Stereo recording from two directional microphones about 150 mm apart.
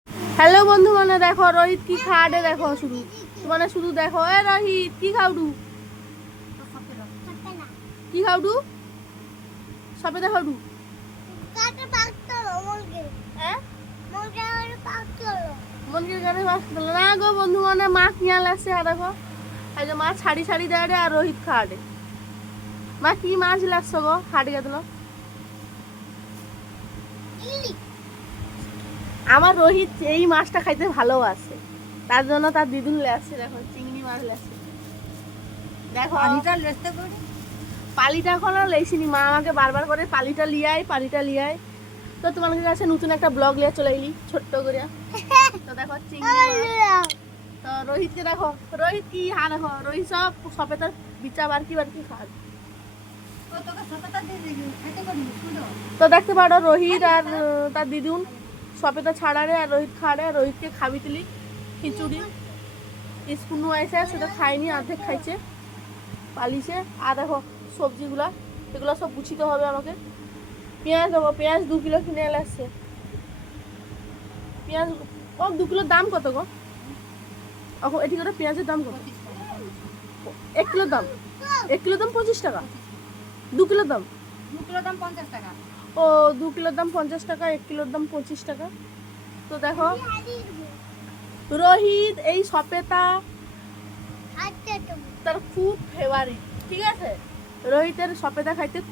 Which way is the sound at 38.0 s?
5° right (ahead or behind).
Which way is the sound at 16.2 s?
25° left (ahead or behind).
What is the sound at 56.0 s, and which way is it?
Speech, 15° left (ahead or behind).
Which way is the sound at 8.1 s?
25° left (ahead or behind).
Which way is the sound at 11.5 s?
25° left (ahead or behind).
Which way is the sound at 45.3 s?
5° right (ahead or behind).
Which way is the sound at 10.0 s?
20° left (ahead or behind).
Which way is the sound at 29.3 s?
30° left (ahead or behind).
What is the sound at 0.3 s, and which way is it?
A child's voice, 5° left (ahead or behind).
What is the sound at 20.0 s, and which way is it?
A woman's voice, centre (ahead or behind).